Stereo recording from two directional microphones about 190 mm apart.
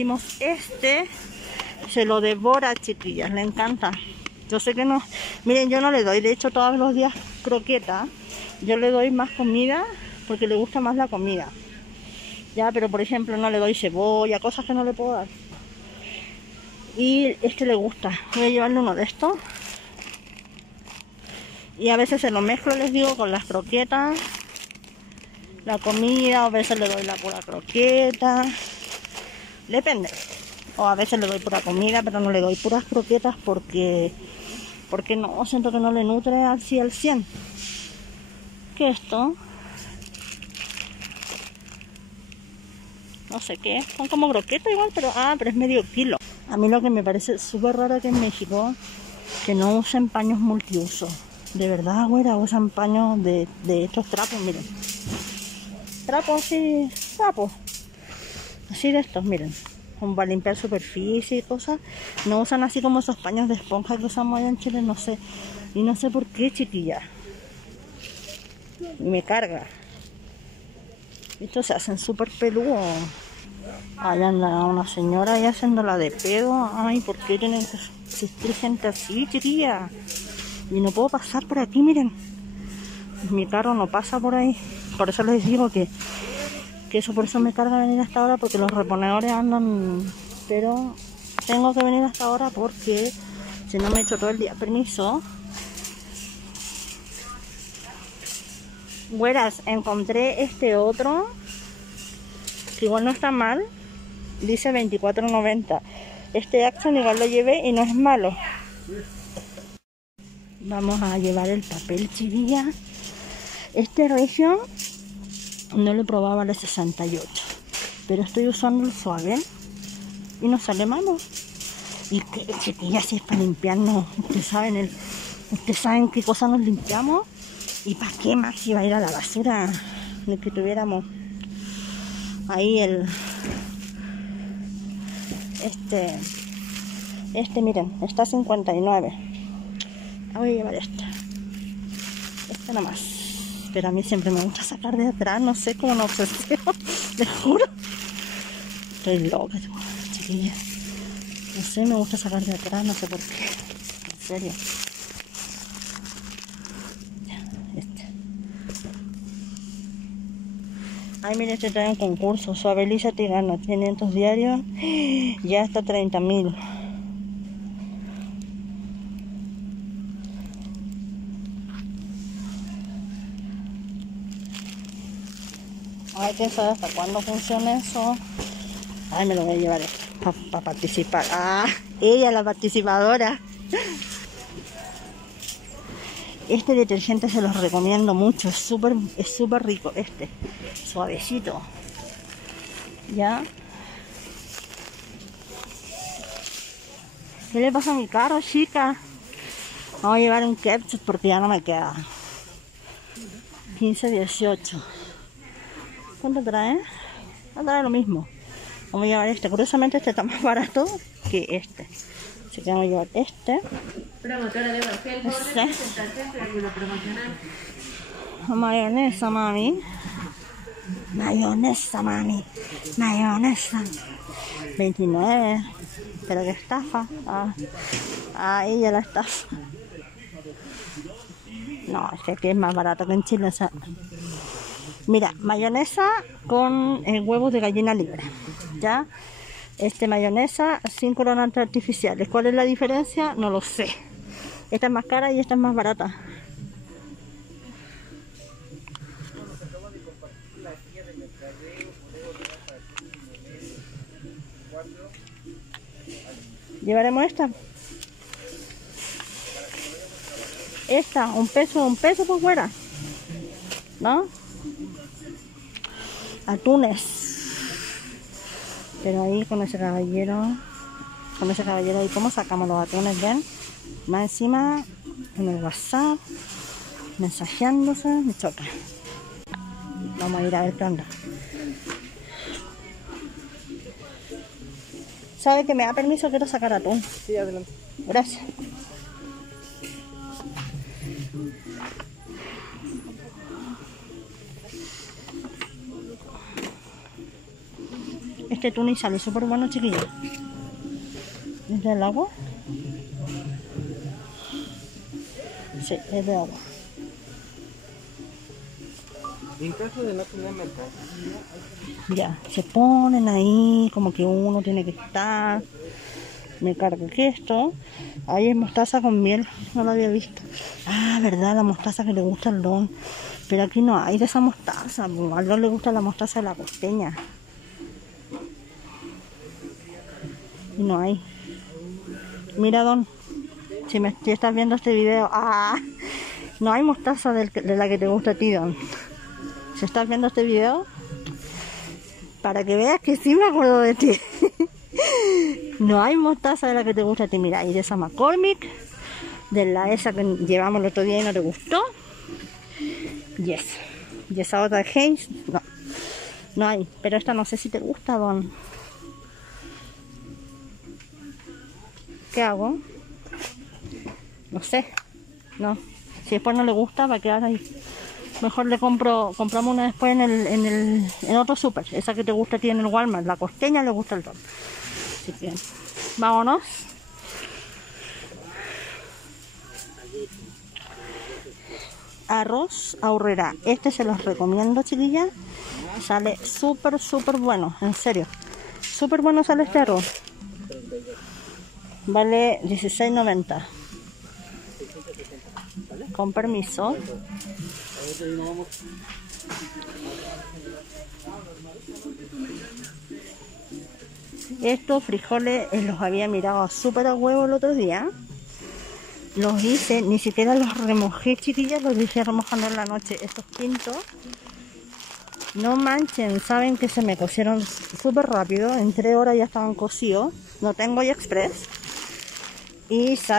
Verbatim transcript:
Este se lo devora, chiquillas, le encanta. Yo sé que no, miren, yo no le doy, de hecho todos los días croqueta, yo le doy más comida porque le gusta más la comida. Ya, pero por ejemplo no le doy cebolla, cosas que no le puedo dar. Y este le gusta, voy a llevarle uno de estos. Y a veces se lo mezclo, les digo, con las croquetas, la comida, a veces le doy la pura croqueta. Depende. O a veces le doy pura comida, pero no le doy puras croquetas porque porque no, siento que no le nutre así al cien. ¿Qué es esto? No sé qué es. Son como croquetas igual, pero ah, pero es medio kilo. A mí lo que me parece súper raro que en México que no usen paños multiuso. De verdad, güera, usan paños de, de estos trapos, miren. Trapos, sí, trapos. Así de estos, miren, como para limpiar superficie y cosas. No usan así como esos paños de esponja que usamos allá en Chile, no sé. Y no sé por qué, chiquilla. Y me carga. Estos se hacen súper peludos. Allá anda una señora ahí haciéndola de pedo. Ay, ¿por qué tienen que existir gente así, chiquilla? Y no puedo pasar por aquí, miren. Mi carro no pasa por ahí. Por eso les digo que que eso por eso me carga venir hasta ahora, porque los reponedores andan, pero tengo que venir hasta ahora porque si no me echo todo el día. Permiso. Güeras, encontré este otro que igual no está mal, dice veinticuatro noventa. Este Action igual lo llevé y no es malo. Vamos a llevar el papel, chiquilla. Este Region no lo probaba el sesenta y ocho, pero estoy usando el suave y no sale malo. Y que, chiquillas, si es para limpiarnos, ustedes saben, el, ustedes saben qué cosa nos limpiamos y para qué más iba a ir a la basura de que tuviéramos ahí el este este miren, está cincuenta y nueve. Voy a llevar este este nomás. Pero a mí siempre me gusta sacar de atrás, no sé, como una obsesión, les juro. Estoy loca, chiquilla. No sé, me gusta sacar de atrás, no sé por qué. En serio. Ya, este. Ay, mire, este trae un concurso. Suaveliza Tirana, quinientos diarios. Ya hasta treinta mil. Ay, quién sabe hasta cuándo funciona eso. Ay, me lo voy a llevar para pa participar. Ah, ella, la participadora. Este detergente se los recomiendo mucho. Es súper es súper rico este. Suavecito. Ya. ¿Qué le pasa a mi carro, chica? Vamos a llevar un ketchup porque ya no me queda. quince dieciocho. ¿Cuánto trae? Va a traer lo mismo. Vamos a llevar este. Curiosamente este está más barato que este. Así que vamos a llevar este. Este. Mayonesa, mami. Mayonesa, mami. Mayonesa. veintinueve. Pero qué estafa. Ah, ah ella la estafa. No, es que aquí es más barato que en Chile. O sea. Mira, mayonesa con eh, huevos de gallina libre. Ya, este mayonesa sin colorantes artificiales. ¿Cuál es la diferencia? No lo sé. Esta es más cara y esta es más barata. ¿Llevaremos esta? Esta, un peso, un peso por fuera, ¿no? Atunes. Pero ahí con ese caballero, con ese caballero ahí, ¿cómo sacamos los atunes? ¿Ven? Más encima, en el WhatsApp, mensajeándose, me choca. Vamos a ir a ver qué onda. ¿Sabe que me da permiso? Quiero sacar atún. Sí, adelante. Gracias. Este atún y sale súper bueno, chiquillos. ¿Es del agua? Sí, es de agua. En caso de no tener mercancía, ya, se ponen ahí como que uno tiene que estar. Me cargo que esto. Ahí es mostaza con miel, no la había visto. Ah, verdad, la mostaza que le gusta al Don. Pero aquí no hay de esa mostaza. Al Don le gusta la mostaza de la costeña. Y no hay. Mira, Don, si, me, si estás viendo este video, ah, no hay mostaza del, de la que te gusta a ti, Don. Si estás viendo este video, para que veas que sí me acuerdo de ti. No hay mostaza de la que te gusta a ti. Mira, hay de esa McCormick, de la esa que llevamos el otro día y no te gustó. Yes. Y esa otra de Heinz, no. No hay, pero esta no sé si te gusta, Don. ¿Qué hago? No sé. No. Si después no le gusta, va a quedar ahí. Mejor le compro, compramos una después en el, en el, en otro súper. Esa que te gusta a ti en el Walmart. La costeña le gusta el Don. Así que, vámonos. Arroz Aurrera. Este se los recomiendo, chiquillas. Sale súper, súper bueno. En serio. Súper bueno sale este arroz. Vale dieciséis noventa. Con permiso. Estos frijoles los había mirado súper a huevo el otro día. Los hice, ni siquiera los remojé, chiquillas, los dejé remojando en la noche. Estos pintos, no manchen, saben que se me cocieron súper rápido. En tres horas ya estaban cocidos. No tengo ya express. Y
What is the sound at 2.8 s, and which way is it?
Speech, 15° left (ahead or behind).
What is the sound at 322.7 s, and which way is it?
Speech, 40° left (ahead or behind).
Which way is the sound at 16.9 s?
Centre (ahead or behind).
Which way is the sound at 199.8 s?
Centre (ahead or behind).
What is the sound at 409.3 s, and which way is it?
Speech, centre (ahead or behind).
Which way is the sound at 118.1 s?
25° left (ahead or behind).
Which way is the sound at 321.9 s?
30° left (ahead or behind).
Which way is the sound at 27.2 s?
20° left (ahead or behind).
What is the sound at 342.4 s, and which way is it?
Speech, 10° left (ahead or behind).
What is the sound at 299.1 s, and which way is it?
Speech, 20° left (ahead or behind).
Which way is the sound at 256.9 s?
15° left (ahead or behind).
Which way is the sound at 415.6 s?
10° left (ahead or behind).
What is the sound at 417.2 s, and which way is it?
Speech, 15° left (ahead or behind).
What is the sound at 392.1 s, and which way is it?
Speech, 10° left (ahead or behind).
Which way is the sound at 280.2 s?
25° left (ahead or behind).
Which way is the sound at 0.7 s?
20° left (ahead or behind).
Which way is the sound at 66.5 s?
15° left (ahead or behind).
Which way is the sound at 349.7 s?
10° left (ahead or behind).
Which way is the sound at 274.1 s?
20° left (ahead or behind).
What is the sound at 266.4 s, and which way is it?
Speech, 30° left (ahead or behind).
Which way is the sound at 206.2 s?
35° left (ahead or behind).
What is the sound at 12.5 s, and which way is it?
Speech, 15° left (ahead or behind).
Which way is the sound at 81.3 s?
5° left (ahead or behind).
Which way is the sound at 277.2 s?
20° left (ahead or behind).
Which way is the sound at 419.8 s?
25° left (ahead or behind).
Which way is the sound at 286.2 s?
35° left (ahead or behind).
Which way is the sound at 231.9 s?
20° left (ahead or behind).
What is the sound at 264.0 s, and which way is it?
Speech, 20° left (ahead or behind).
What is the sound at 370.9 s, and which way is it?
Speech, 20° left (ahead or behind).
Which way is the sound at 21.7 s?
25° left (ahead or behind).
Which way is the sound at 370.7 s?
Centre (ahead or behind).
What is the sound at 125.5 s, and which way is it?
Speech, centre (ahead or behind).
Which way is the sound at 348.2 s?
Centre (ahead or behind).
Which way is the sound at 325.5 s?
35° left (ahead or behind).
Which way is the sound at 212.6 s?
30° left (ahead or behind).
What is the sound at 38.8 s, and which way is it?
Speech, 35° left (ahead or behind).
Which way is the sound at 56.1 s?
20° left (ahead or behind).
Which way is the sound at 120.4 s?
15° left (ahead or behind).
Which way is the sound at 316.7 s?
20° left (ahead or behind).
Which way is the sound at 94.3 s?
20° left (ahead or behind).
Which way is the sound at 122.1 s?
20° left (ahead or behind).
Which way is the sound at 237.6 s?
5° left (ahead or behind).